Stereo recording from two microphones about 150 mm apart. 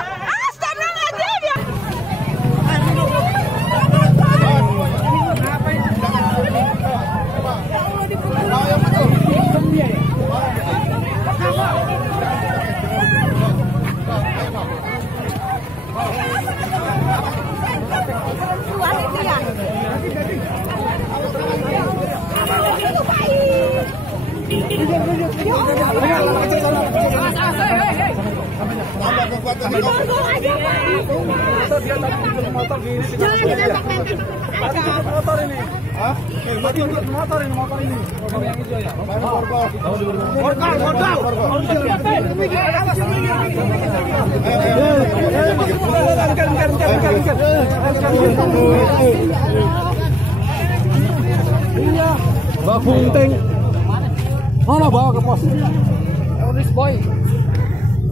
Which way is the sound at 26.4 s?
55° left (ahead or behind).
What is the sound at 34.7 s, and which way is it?
Speech, 55° right (ahead or behind).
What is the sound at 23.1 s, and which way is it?
Vehicle, 50° right (ahead or behind).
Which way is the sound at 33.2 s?
55° right (ahead or behind).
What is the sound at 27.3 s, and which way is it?
Chatter, 35° left (ahead or behind).